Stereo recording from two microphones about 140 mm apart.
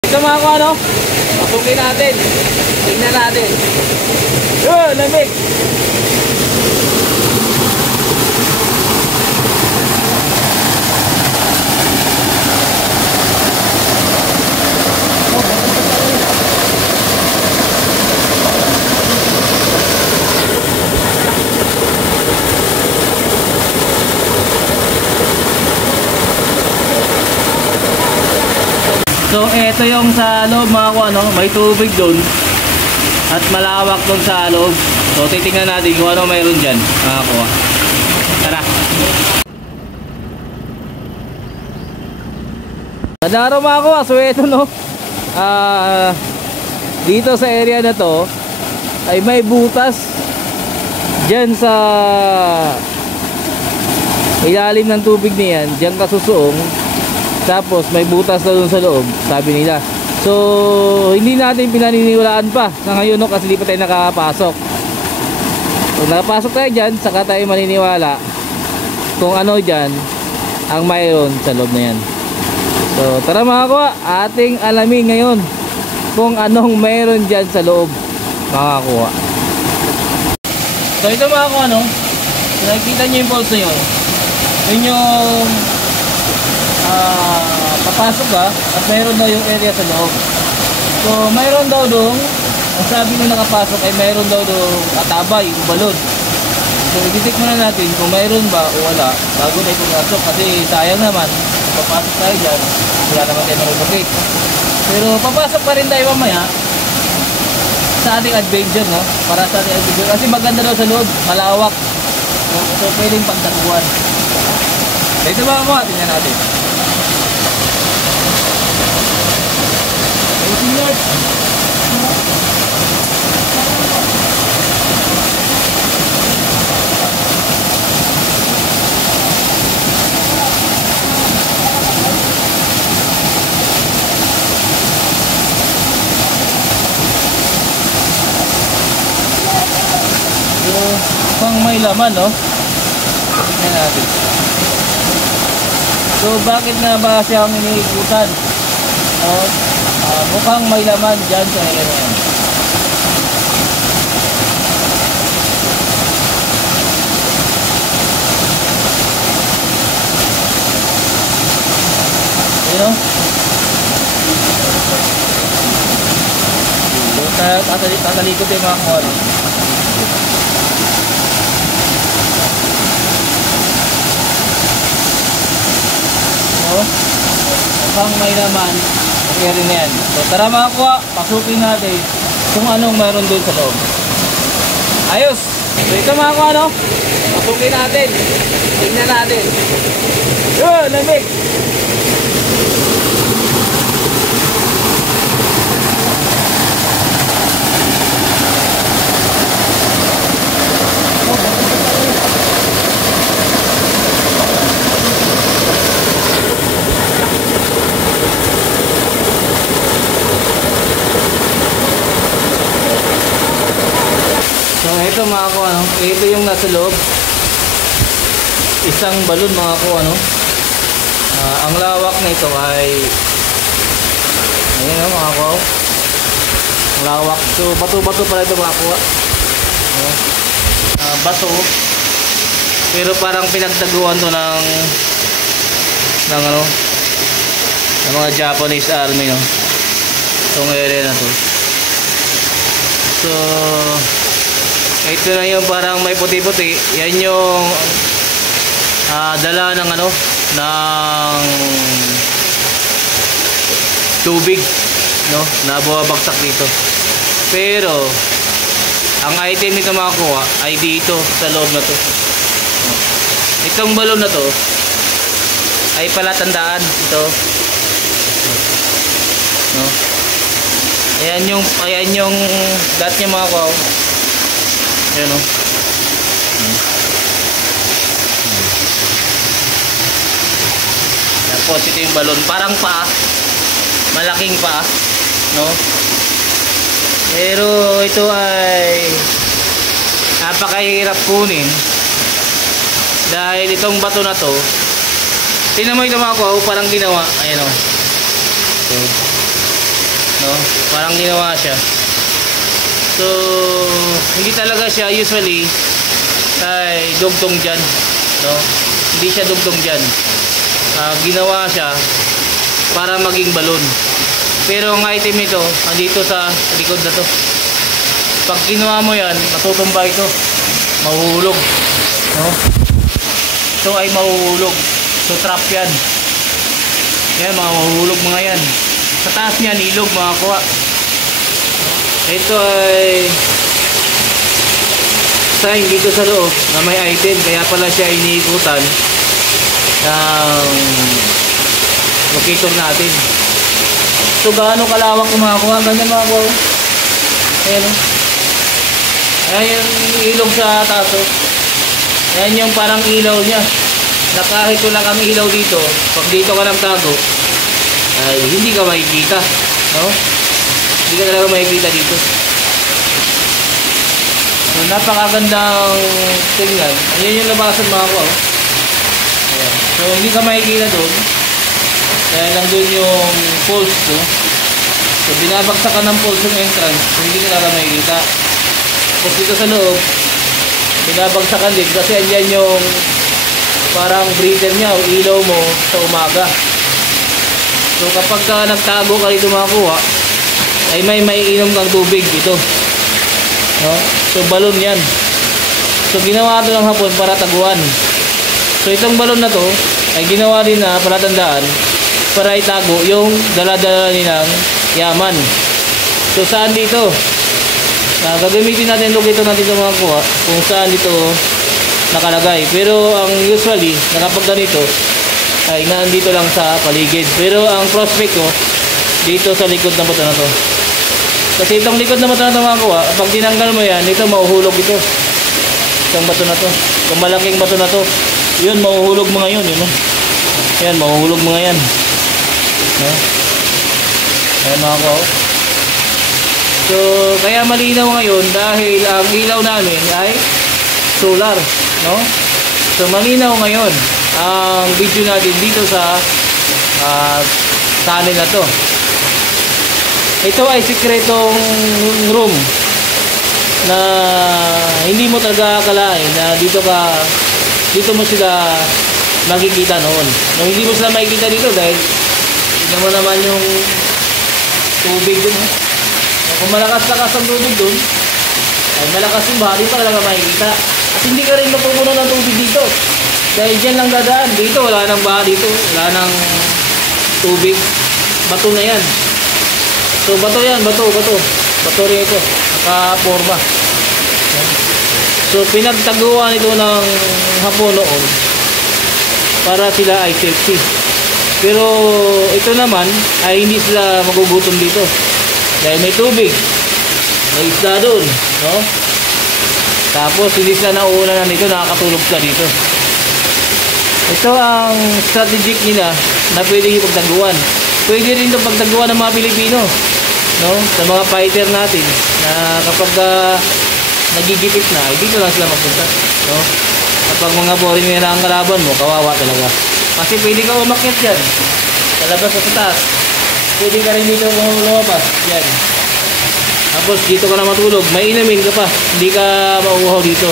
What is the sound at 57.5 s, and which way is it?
Speech, 20° left (ahead or behind).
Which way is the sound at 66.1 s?
20° left (ahead or behind).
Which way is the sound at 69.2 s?
20° left (ahead or behind).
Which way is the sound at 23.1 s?
20° left (ahead or behind).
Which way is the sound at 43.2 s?
15° left (ahead or behind).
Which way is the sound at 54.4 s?
15° left (ahead or behind).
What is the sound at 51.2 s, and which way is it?
Speech, 15° left (ahead or behind).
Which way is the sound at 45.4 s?
20° left (ahead or behind).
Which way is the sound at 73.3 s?
20° left (ahead or behind).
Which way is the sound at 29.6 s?
10° left (ahead or behind).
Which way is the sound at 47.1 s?
20° left (ahead or behind).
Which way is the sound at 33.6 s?
15° left (ahead or behind).